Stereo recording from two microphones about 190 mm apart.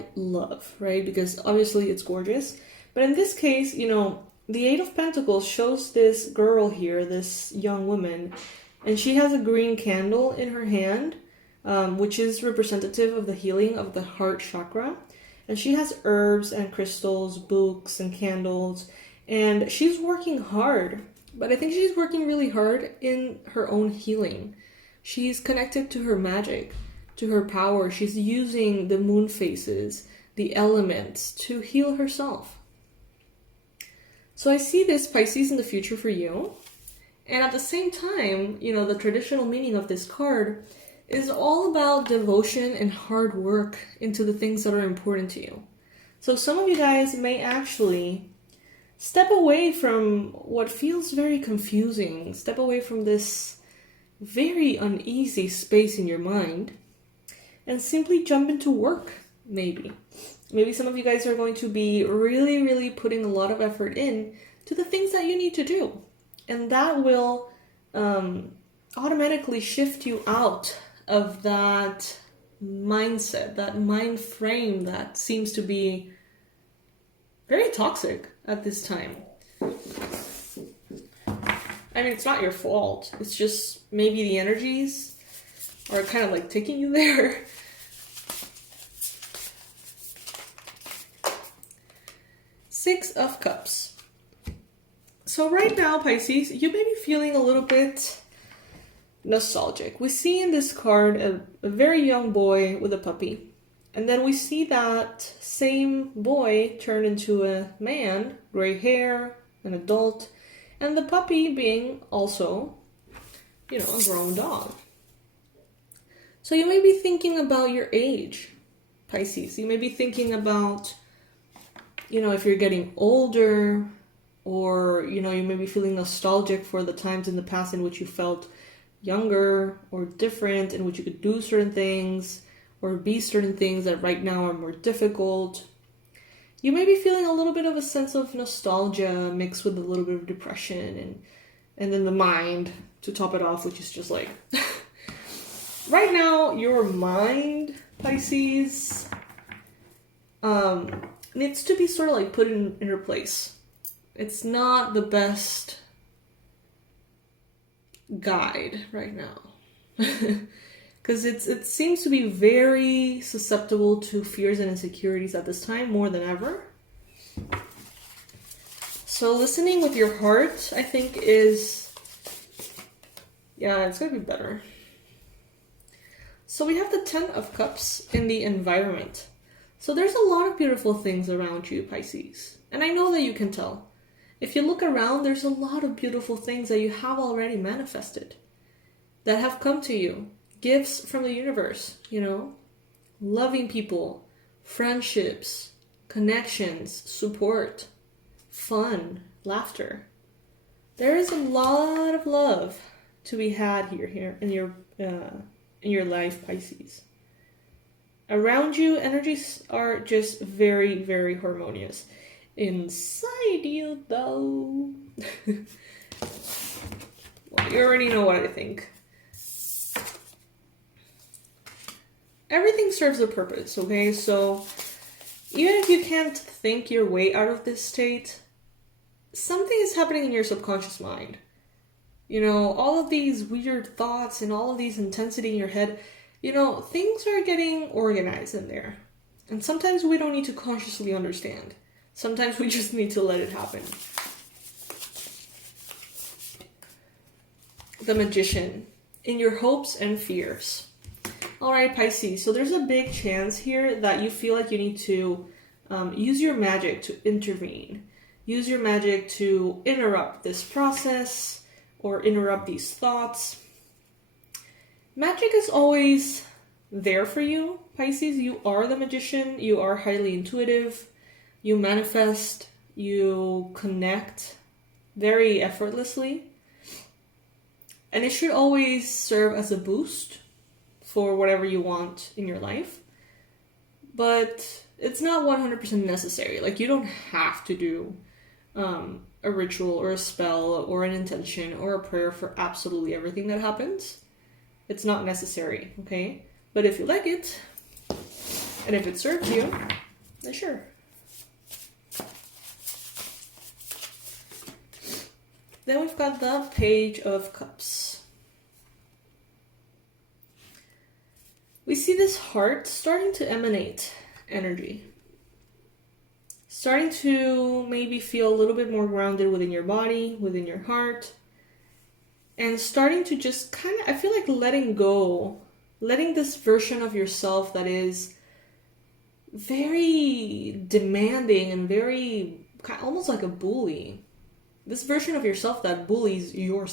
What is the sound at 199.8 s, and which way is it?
Speech, 45° left (ahead or behind).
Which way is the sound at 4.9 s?
40° left (ahead or behind).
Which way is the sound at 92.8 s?
60° left (ahead or behind).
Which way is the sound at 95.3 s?
60° left (ahead or behind).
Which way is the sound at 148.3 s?
60° left (ahead or behind).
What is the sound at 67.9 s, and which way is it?
Speech, 45° left (ahead or behind).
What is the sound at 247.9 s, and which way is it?
A woman's voice, 60° left (ahead or behind).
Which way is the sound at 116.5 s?
50° left (ahead or behind).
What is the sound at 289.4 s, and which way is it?
Speech, 50° left (ahead or behind).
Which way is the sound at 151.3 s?
45° left (ahead or behind).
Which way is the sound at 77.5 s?
60° left (ahead or behind).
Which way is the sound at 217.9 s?
55° left (ahead or behind).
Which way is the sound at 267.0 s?
50° left (ahead or behind).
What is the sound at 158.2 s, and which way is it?
Speech, 55° left (ahead or behind).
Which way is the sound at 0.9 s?
45° left (ahead or behind).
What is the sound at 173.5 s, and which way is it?
Speech, 55° left (ahead or behind).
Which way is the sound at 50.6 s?
45° left (ahead or behind).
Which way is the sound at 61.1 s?
45° left (ahead or behind).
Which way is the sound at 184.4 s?
50° left (ahead or behind).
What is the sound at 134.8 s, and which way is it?
Speech, 45° left (ahead or behind).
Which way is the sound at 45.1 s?
45° left (ahead or behind).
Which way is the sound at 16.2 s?
40° left (ahead or behind).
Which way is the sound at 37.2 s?
55° left (ahead or behind).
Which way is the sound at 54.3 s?
45° left (ahead or behind).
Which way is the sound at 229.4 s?
55° left (ahead or behind).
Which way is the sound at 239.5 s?
55° left (ahead or behind).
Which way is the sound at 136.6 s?
45° left (ahead or behind).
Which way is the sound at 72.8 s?
55° left (ahead or behind).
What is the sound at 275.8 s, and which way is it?
Speech, 35° left (ahead or behind).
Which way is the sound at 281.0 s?
50° left (ahead or behind).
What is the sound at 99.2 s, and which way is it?
A woman's voice, 45° left (ahead or behind).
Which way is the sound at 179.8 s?
50° left (ahead or behind).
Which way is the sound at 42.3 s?
45° left (ahead or behind).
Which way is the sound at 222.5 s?
60° left (ahead or behind).